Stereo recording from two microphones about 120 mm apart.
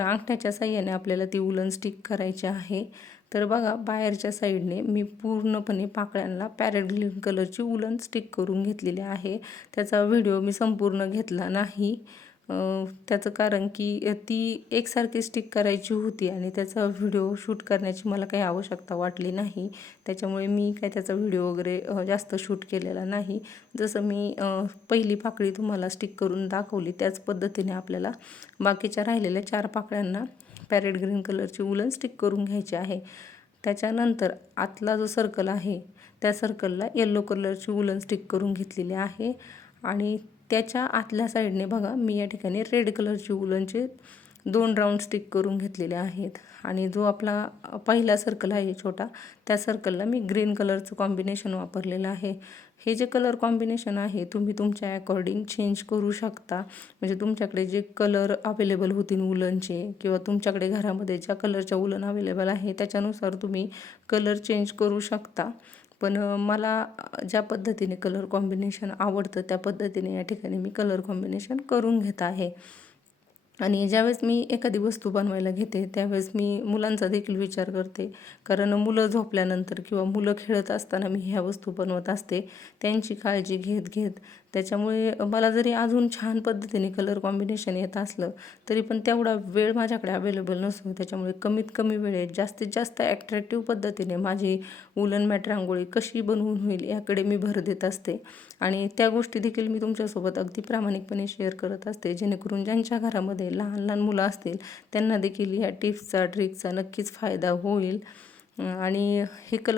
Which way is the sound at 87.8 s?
25° left (ahead or behind).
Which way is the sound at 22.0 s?
25° left (ahead or behind).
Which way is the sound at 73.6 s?
25° left (ahead or behind).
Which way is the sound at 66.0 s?
25° left (ahead or behind).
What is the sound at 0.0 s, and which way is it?
Speech, 25° left (ahead or behind).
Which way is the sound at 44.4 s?
15° left (ahead or behind).